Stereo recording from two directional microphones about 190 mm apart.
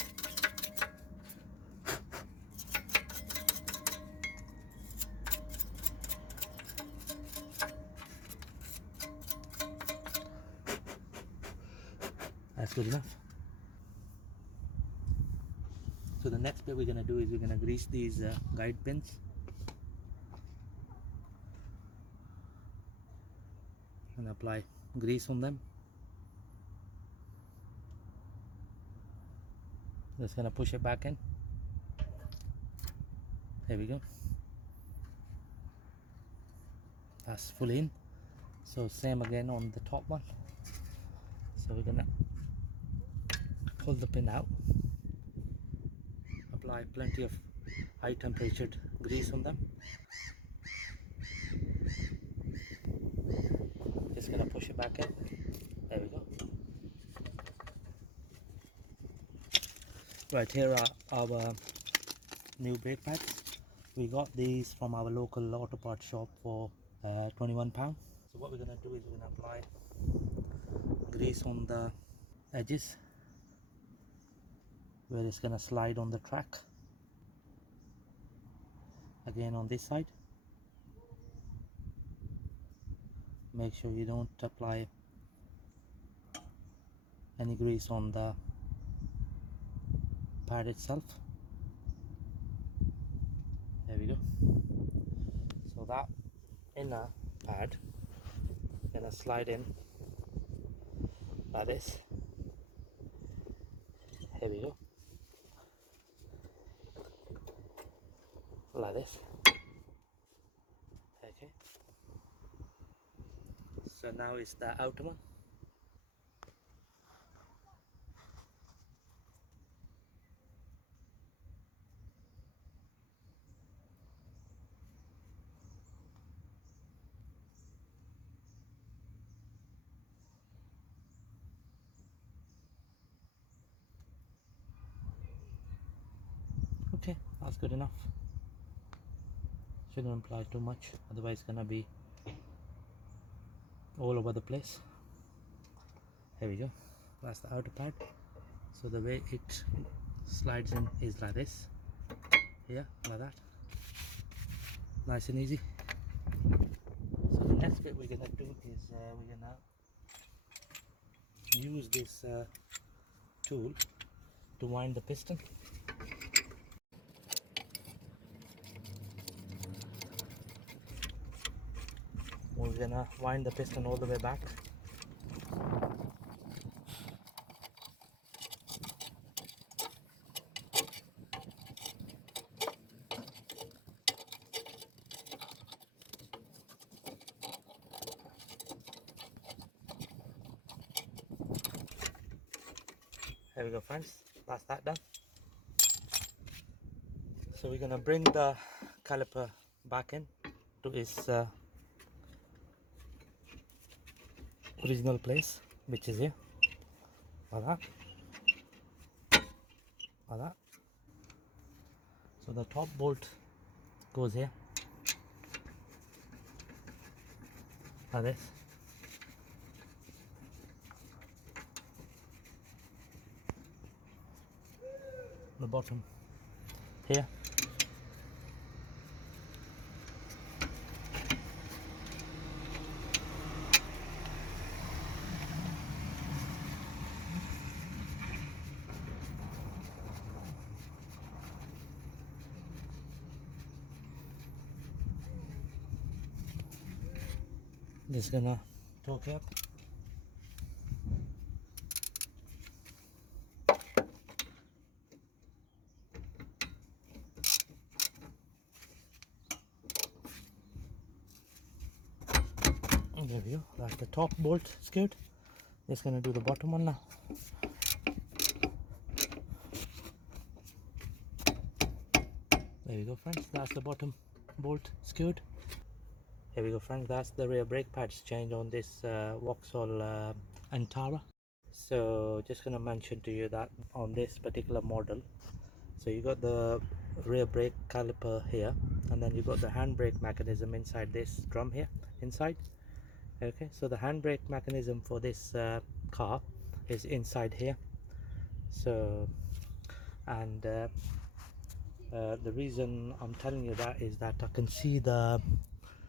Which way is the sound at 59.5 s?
35° right (ahead or behind).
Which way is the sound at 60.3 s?
55° right (ahead or behind).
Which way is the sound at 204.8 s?
30° right (ahead or behind).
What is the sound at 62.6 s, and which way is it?
Speech, 45° right (ahead or behind).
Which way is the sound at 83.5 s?
30° right (ahead or behind).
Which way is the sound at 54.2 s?
45° right (ahead or behind).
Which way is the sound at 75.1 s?
30° right (ahead or behind).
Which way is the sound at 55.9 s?
45° right (ahead or behind).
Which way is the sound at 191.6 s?
10° left (ahead or behind).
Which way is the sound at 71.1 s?
60° right (ahead or behind).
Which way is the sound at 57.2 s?
10° left (ahead or behind).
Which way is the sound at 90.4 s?
30° right (ahead or behind).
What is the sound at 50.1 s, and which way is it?
Crow, 20° right (ahead or behind).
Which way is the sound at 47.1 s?
60° right (ahead or behind).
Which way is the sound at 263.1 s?
25° right (ahead or behind).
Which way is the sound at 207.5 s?
35° right (ahead or behind).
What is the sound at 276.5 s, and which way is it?
Speech, centre (ahead or behind).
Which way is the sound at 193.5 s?
15° right (ahead or behind).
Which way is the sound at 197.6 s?
30° right (ahead or behind).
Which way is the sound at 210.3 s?
30° right (ahead or behind).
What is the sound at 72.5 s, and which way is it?
Speech, 45° right (ahead or behind).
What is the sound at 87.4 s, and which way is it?
Speech, 30° right (ahead or behind).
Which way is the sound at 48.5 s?
65° right (ahead or behind).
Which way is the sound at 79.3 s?
35° right (ahead or behind).